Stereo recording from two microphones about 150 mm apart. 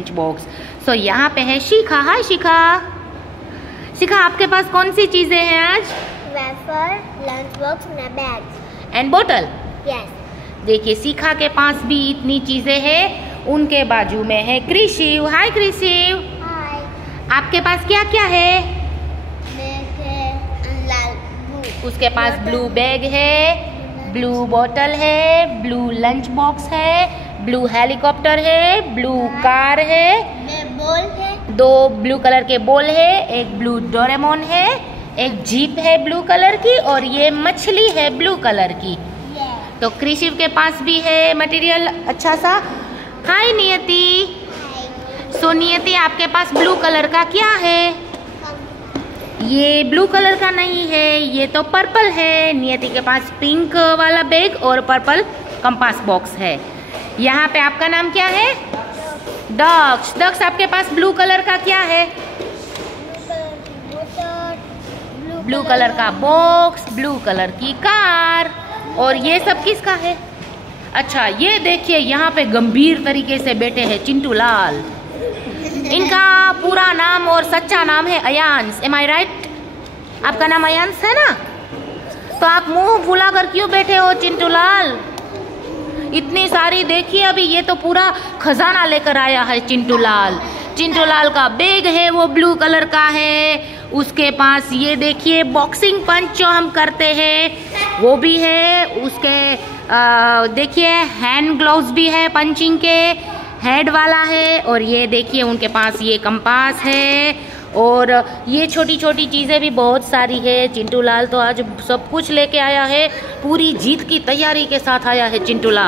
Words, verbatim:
Box. सो यहाँ पे है शिखा। हाय शिखा। शिखा आपके पास कौन सी चीजें हैं आज? Wafer, lunch box, bag and बोतल। यस। देखिए शिखा के पास भी इतनी चीजें हैं। उनके बाजू में है कृषिव। हाय कृषिव। हाय। आपके पास क्या क्या है? उसके पास ब्लू बैग है, ब्लू बोतल है, ब्लू लंच बॉक्स है, ब्लू हेलीकॉप्टर है, ब्लू कार है, बॉल है, दो ब्लू कलर के बॉल है, एक ब्लू डोरेमोन है, एक जीप है ब्लू कलर की, और ये मछली है ब्लू कलर की। तो कृषिव के पास भी है मटेरियल अच्छा सा। हाय नियति। सो नियति आपके पास ब्लू कलर का क्या है? ये ब्लू कलर का नहीं है, ये तो पर्पल है। नियति के पास पिंक वाला बैग और पर्पल कंपास बॉक्स है। यहाँ पे आपका नाम क्या है? दक्ष। दक्ष आपके पास ब्लू कलर का क्या है? ब्लू कलर का बॉक्स, ब्लू कलर की कार, और ये सब किसका है? अच्छा ये देखिए यहाँ पे गंभीर तरीके से बैठे हैं चिंटू लाल। इनका पूरा नाम और सच्चा नाम है अयांश। एम आई राइट? आपका नाम अयांश है ना? तो आप मुंह फुला कर क्यों बैठे हो चिंटू लाल? इतनी सारी देखिए, अभी ये तो पूरा खजाना लेकर आया है चिंटू लाल। चिंटू लाल का बैग है वो ब्लू कलर का है। उसके पास ये देखिए बॉक्सिंग पंच जो हम करते हैं वो भी है। उसके देखिए हैंड ग्लोव्स भी है पंचिंग के, हेड वाला है। और ये देखिए उनके पास ये कंपास है, और ये छोटी छोटी चीज़ें भी बहुत सारी है। चिंटू लाल तो आज सब कुछ लेके आया है, पूरी जीत की तैयारी के साथ आया है चिंटू लाल।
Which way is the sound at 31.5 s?
5° left (ahead or behind).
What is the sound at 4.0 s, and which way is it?
A woman's voice, 10° left (ahead or behind).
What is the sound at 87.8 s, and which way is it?
A woman's voice, 30° left (ahead or behind).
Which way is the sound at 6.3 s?
20° left (ahead or behind).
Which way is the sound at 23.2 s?
5° left (ahead or behind).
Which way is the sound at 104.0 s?
25° left (ahead or behind).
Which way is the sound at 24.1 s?
5° left (ahead or behind).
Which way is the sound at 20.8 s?
90° left.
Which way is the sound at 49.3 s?
15° left (ahead or behind).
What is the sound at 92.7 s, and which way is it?
A woman's voice, 5° right (ahead or behind).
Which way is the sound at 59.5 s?
5° left (ahead or behind).